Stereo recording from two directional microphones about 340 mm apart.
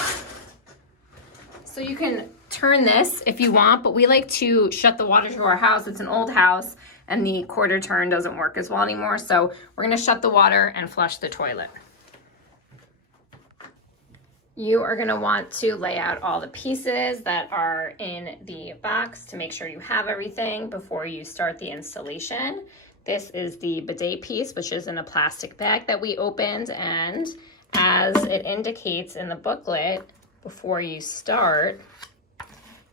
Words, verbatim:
So you can turn this if you want, but we like to shut the water to our house. It's an old house and the quarter turn doesn't work as well anymore. So we're gonna shut the water and flush the toilet. You are gonna want to lay out all the pieces that are in the box to make sure you have everything before you start the installation. This is the bidet piece, which is in a plastic bag that we opened, and as it indicates in the booklet, before you start,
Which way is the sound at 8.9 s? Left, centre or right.
Centre.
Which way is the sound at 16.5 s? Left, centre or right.
Centre.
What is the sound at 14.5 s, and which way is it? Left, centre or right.
Speech, centre.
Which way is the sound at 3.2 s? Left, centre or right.
Left.